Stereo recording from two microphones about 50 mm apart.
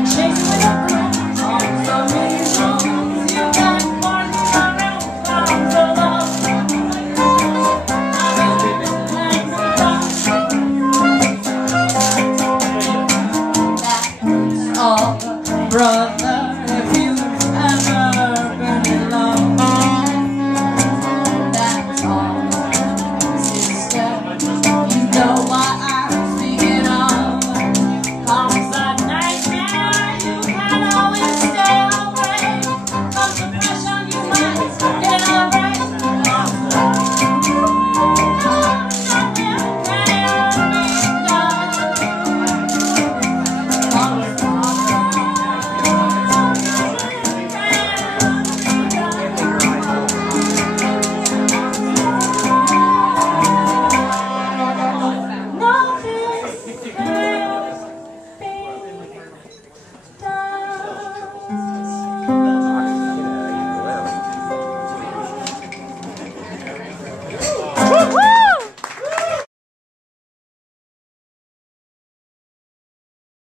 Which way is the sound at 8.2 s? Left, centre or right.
Centre.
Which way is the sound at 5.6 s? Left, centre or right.
Centre.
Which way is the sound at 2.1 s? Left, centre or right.
Centre.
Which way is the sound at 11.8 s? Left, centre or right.
Centre.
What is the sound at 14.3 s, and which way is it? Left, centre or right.
Music, centre.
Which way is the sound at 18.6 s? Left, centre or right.
Centre.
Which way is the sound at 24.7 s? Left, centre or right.
Centre.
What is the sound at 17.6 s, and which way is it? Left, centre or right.
Music, centre.